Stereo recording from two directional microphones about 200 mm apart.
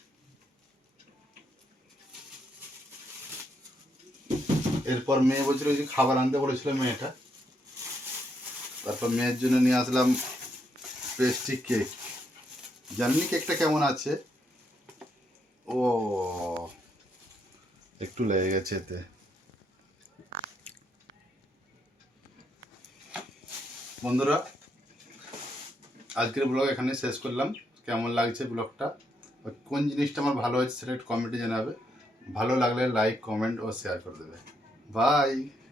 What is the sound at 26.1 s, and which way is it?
Speech, 5° right (ahead or behind).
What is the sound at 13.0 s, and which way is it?
Speech, 5° right (ahead or behind).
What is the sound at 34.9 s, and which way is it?
Speech, centre (ahead or behind).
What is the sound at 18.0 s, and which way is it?
Speech, 35° right (ahead or behind).